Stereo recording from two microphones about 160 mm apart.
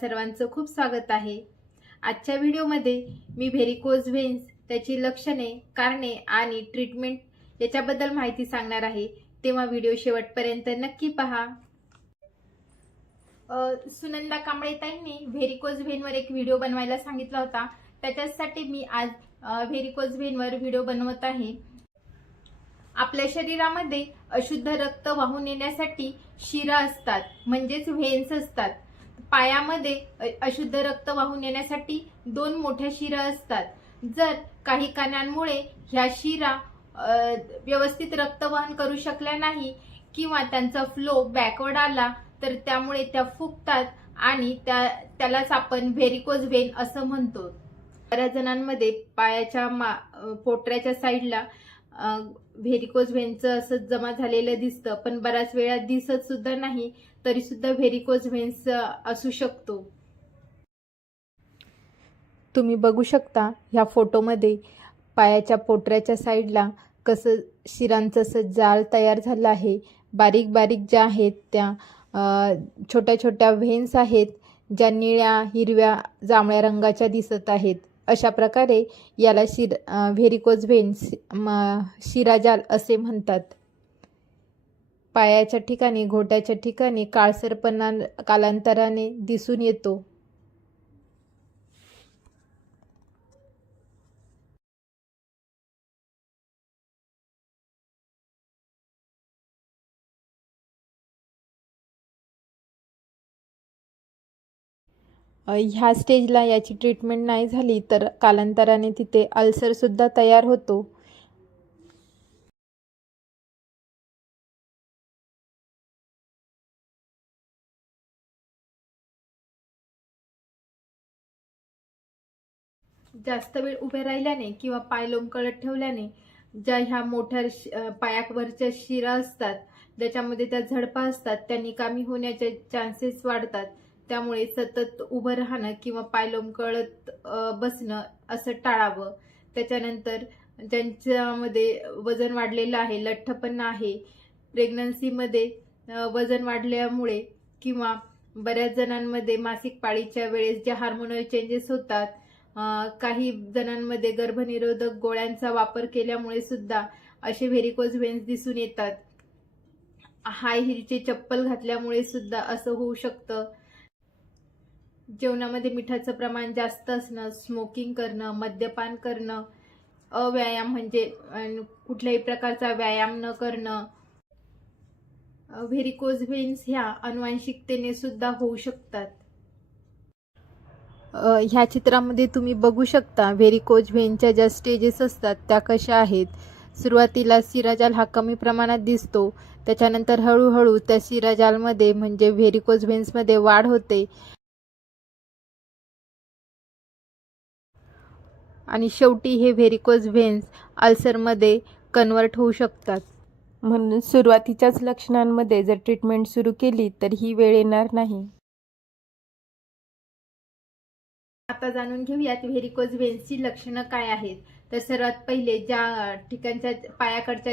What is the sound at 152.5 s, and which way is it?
Speech, 10° left (ahead or behind).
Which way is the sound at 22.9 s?
10° left (ahead or behind).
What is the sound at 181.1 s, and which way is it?
A woman's voice, 25° right (ahead or behind).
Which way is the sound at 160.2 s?
10° left (ahead or behind).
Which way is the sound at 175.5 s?
10° left (ahead or behind).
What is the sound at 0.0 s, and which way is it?
A woman's voice, 5° left (ahead or behind).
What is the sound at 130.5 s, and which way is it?
A woman's voice, 10° left (ahead or behind).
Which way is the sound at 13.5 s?
10° left (ahead or behind).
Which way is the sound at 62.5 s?
20° right (ahead or behind).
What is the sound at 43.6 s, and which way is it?
A woman's voice, 10° left (ahead or behind).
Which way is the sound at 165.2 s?
10° left (ahead or behind).